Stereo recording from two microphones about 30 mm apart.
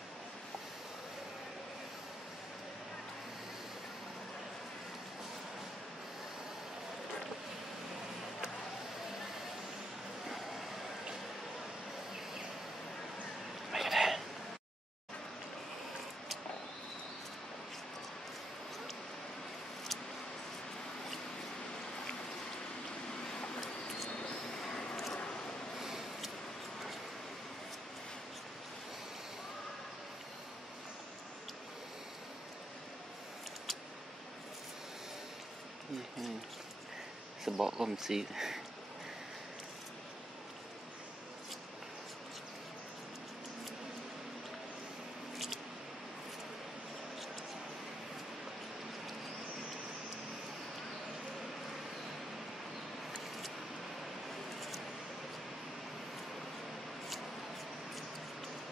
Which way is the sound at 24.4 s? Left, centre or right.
Centre.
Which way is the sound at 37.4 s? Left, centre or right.
Centre.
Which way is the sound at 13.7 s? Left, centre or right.
Centre.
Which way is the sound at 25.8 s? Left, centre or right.
Centre.